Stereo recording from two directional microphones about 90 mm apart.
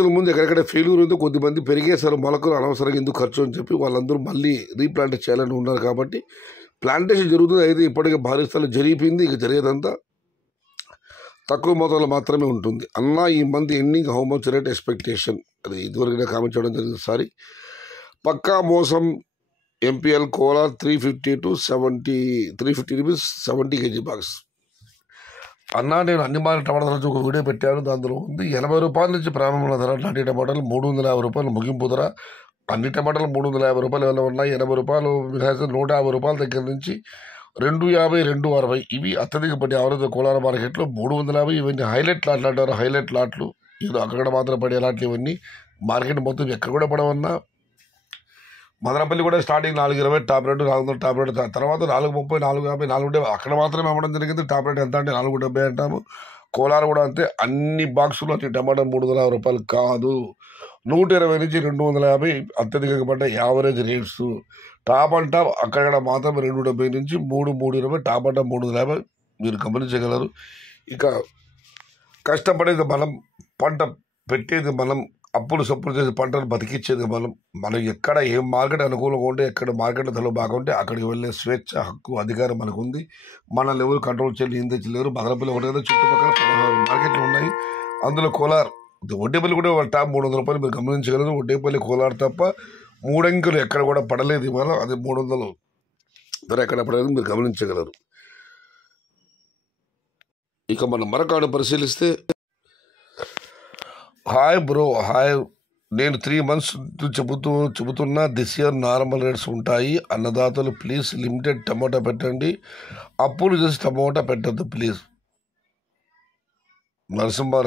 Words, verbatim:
ముందు ఎక్కడెక్కడ ఫెయిల్యూర్ ఉందో కొద్దిమంది పెరిగేసారు మొలకలు అనవసరంగా ఎందుకు ఖర్చు అని చెప్పి వాళ్ళందరూ మళ్ళీ రీప్లాంట్ చేయాలని ఉన్నారు. కాబట్టి ప్లాంటేషన్ జరుగుతుంది. అయితే ఇప్పటికే భారీ స్థాయిలో జరిగిపోయింది. ఇక జరిగేదంతా తక్కువ మొత్తంలో మాత్రమే ఉంటుంది. అన్న ఈ month ending how much rate expectation అది ఇదివరకు కామెంట్ చేయడం జరిగింది. సారీ పక్కా మోసం MPL Kolar three fifty to seventy three fifty rupees seventy KG box. అన్నా నేను అన్ని మార్కెట్ టమాటా ధర ఒక వీడియో పెట్టాను. దాంట్లో ఉంది ఎనభై రూపాయల నుంచి ప్రారంభమైన ధర నాటి టమాటాలు మూడు వందల యాభై రూపాయలు ముగింపు ధర. అన్ని టమాటాలు మూడు వందల యాభై రూపాయలు ఏమైనా ఉన్నాయి. ఎనభై రూపాయలు మినహాయిస్తే నూట యాభై రూపాయల దగ్గర నుంచి రెండు యాభై రెండు అరవై ఇవి అత్యధిక పడి అవరోజు కోలార మార్కెట్లో మూడు వందల యాభై ఇవన్నీ హైలైట్ లాట్లు అంటారు. హైలైట్ లాట్లు ఇది అక్కడ మాత్రం పడే లాట్లు ఇవన్నీ మార్కెట్ మొత్తం ఎక్కడ కూడా పడవన్నా. మదనపల్లి కూడా స్టార్టింగ్ నాలుగు ఇరవై టాప్ రేటు నాలుగు వందల టాప్ రేటు తర్వాత నాలుగు ముప్పై నాలుగు యాభై నాలుగు డెబ్బై అక్కడ మాత్రమే అమ్మడం జరిగింది. టాప్ రేట్ ఎంత అంటే నాలుగు డెబ్బై అంటాము. కోలార్ కూడా అంతే. అన్ని బాక్సులు అతి టమాటా మూడు వందల యాభై రూపాయలు కాదు, నూట ఇరవై నుంచి రెండు వందల యాభై అత్యధికంగా పడ్డ average rates. Top and top అక్కడ మాత్రం రెండు డెబ్బై నుంచి మూడు మూడు ఇరవై టాప్ అండ్ టాప్ మూడు వందల యాభై మీరు గమనించగలరు. ఇక కష్టపడేది మనం, పంట పెట్టేది మనం, అప్పులు సప్పులు చేసి పంటలు బతికిచ్చేది మనం. మనకి ఎక్కడ ఏం మార్కెట్ అనుకూలంగా ఉంటే ఎక్కడ మార్కెట్ ధరలు బాగుంటే అక్కడికి వెళ్ళే స్వేచ్ఛ హక్కు అధికారం మనకు ఉంది. మనల్ని ఎవరు కంట్రోల్ చేయలేదు, ఏం తెచ్చలేరు. మదనపల్లి ఒకటి కదా చుట్టుపక్కల పదహారు మార్కెట్లు ఉన్నాయి. అందులో కోలార్ ఒడ్డేపల్లి కూడా టాప్ మూడు వందల రూపాయలు మీరు గమనించగలరు. ఒడ్డేపల్లి కోలార్ తప్ప మూడంకెలు ఎక్కడ కూడా పడలేదు ఇవాళ. అది మూడు వందలు ధర ఎక్కడ పడలేదు మీరు గమనించగలరు. ఇక మనం మరొక పరిశీలిస్తే హాయ్ బ్రో హాయ్ నేను త్రీ మంత్స్ చెబుతూ చెబుతున్నా దిస్ ఇయర్ నార్మల్ రేట్స్ ఉంటాయి. అన్నదాతలు ప్లీజ్ లిమిటెడ్ టమోటా పెట్టండి, అప్పులు చేసి టమోటా పెట్టద్దు ప్లీజ్. నరసింహారావు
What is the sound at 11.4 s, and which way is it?
Speech, 30° left (ahead or behind).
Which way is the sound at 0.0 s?
30° left (ahead or behind).